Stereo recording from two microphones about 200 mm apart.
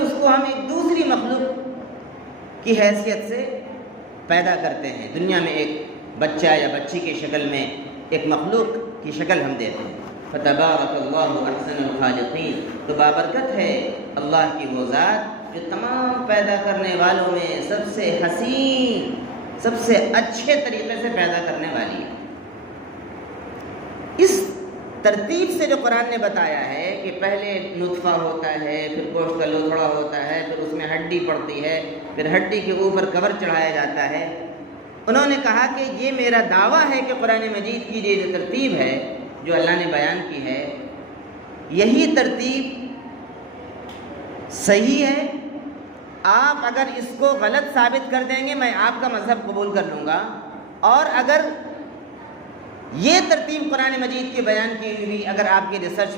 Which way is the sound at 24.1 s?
55° right (ahead or behind).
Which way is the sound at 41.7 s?
55° right (ahead or behind).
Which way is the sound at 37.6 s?
55° right (ahead or behind).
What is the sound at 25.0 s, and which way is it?
A woman's voice, 60° right (ahead or behind).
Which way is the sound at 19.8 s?
50° right (ahead or behind).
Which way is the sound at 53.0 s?
60° right (ahead or behind).